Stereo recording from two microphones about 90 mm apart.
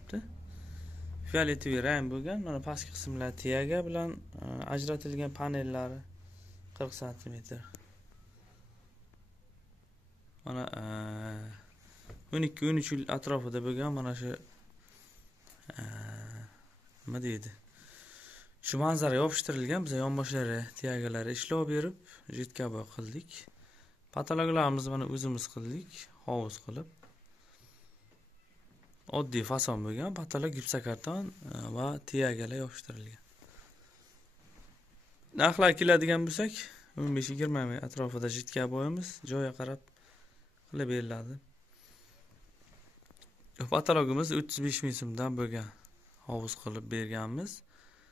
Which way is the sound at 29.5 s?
15° right (ahead or behind).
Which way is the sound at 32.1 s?
Centre (ahead or behind).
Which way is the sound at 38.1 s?
Centre (ahead or behind).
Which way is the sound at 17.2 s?
20° right (ahead or behind).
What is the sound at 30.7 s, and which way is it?
Speech, 5° right (ahead or behind).